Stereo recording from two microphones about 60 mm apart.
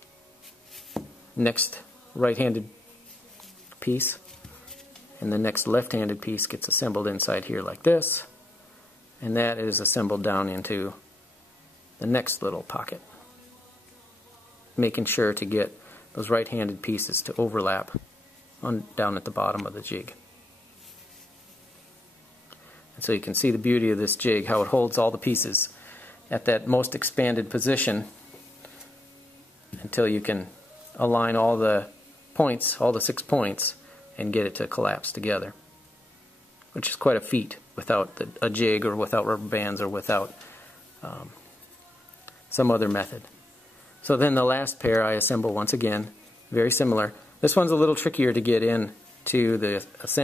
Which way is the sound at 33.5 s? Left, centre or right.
Left.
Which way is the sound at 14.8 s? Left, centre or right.
Left.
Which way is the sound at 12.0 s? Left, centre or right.
Left.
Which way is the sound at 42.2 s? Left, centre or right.
Left.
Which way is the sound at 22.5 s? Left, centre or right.
Left.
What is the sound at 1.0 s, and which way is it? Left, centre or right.
Chopping, centre.